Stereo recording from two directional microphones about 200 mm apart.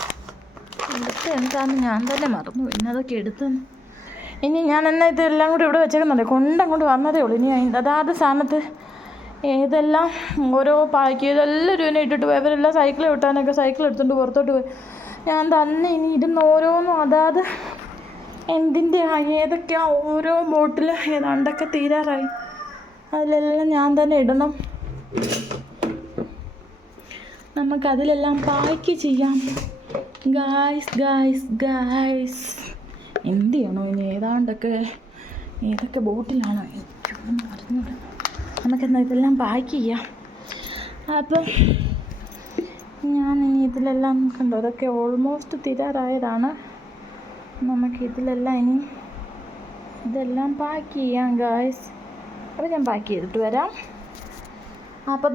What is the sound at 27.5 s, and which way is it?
Child singing, 30° right (ahead or behind).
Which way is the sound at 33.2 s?
30° right (ahead or behind).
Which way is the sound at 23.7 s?
25° right (ahead or behind).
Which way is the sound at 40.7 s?
30° right (ahead or behind).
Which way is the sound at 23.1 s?
15° right (ahead or behind).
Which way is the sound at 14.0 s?
15° left (ahead or behind).